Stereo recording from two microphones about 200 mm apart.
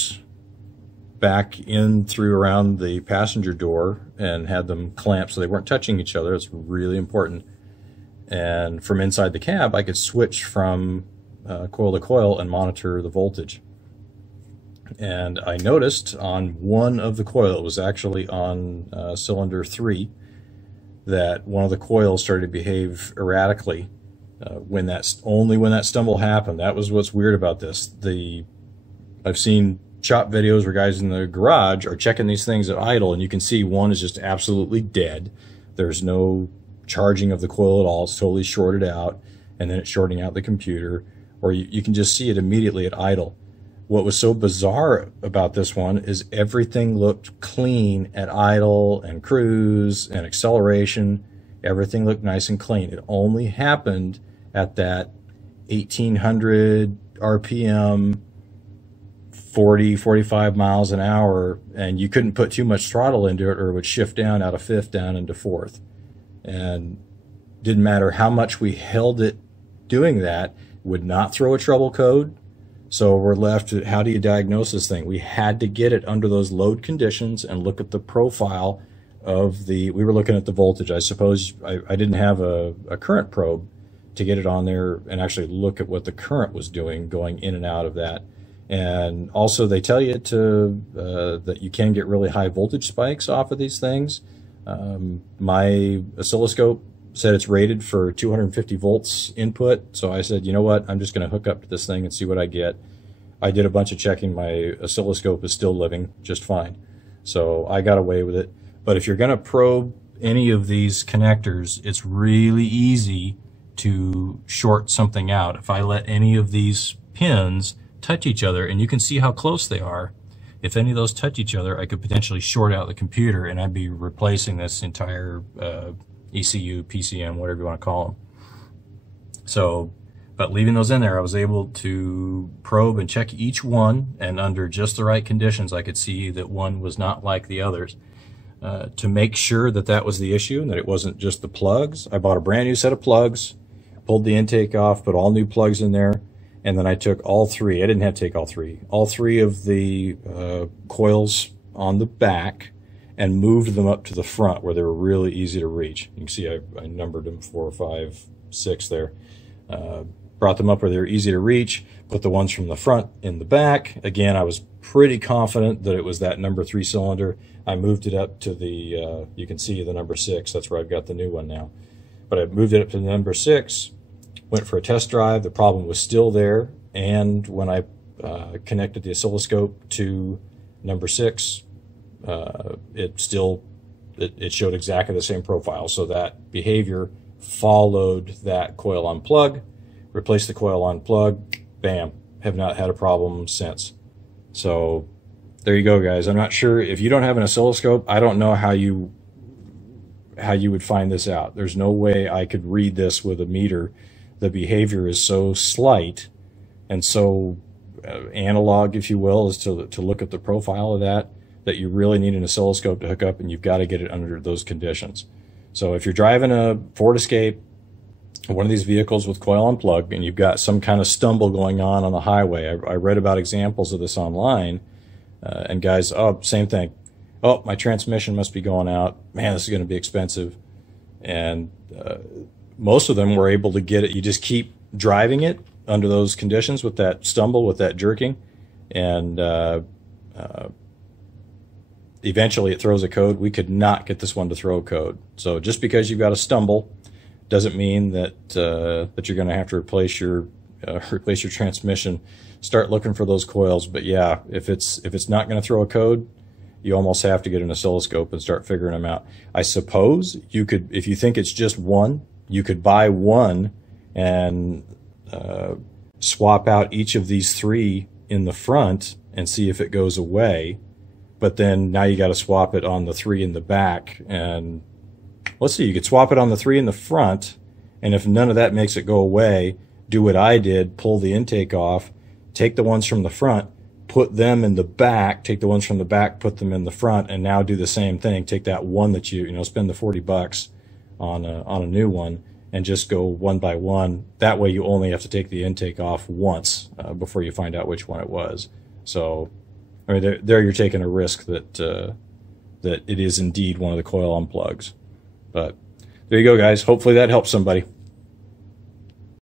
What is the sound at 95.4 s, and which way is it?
Speech, 10° right (ahead or behind).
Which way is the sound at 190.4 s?
5° right (ahead or behind).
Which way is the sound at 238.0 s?
Centre (ahead or behind).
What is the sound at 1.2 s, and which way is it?
Speech, 5° right (ahead or behind).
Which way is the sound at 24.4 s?
5° right (ahead or behind).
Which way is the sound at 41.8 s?
Centre (ahead or behind).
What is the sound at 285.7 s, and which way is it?
A man's voice, centre (ahead or behind).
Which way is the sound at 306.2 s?
Centre (ahead or behind).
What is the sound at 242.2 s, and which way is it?
Speech, centre (ahead or behind).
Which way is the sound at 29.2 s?
5° right (ahead or behind).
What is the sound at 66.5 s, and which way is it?
Speech, 5° right (ahead or behind).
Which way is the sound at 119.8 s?
5° left (ahead or behind).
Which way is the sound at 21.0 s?
5° right (ahead or behind).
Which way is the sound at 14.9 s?
5° right (ahead or behind).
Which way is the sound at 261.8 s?
10° right (ahead or behind).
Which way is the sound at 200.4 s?
5° right (ahead or behind).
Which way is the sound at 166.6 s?
Centre (ahead or behind).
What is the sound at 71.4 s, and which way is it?
Speech, 5° right (ahead or behind).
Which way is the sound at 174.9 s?
5° right (ahead or behind).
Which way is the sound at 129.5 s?
5° left (ahead or behind).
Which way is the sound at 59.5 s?
5° right (ahead or behind).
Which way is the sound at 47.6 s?
5° right (ahead or behind).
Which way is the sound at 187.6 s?
Centre (ahead or behind).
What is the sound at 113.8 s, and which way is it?
Speech, centre (ahead or behind).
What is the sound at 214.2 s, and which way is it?
Speech, 5° right (ahead or behind).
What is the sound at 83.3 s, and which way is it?
Speech, 15° right (ahead or behind).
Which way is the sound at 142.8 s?
Centre (ahead or behind).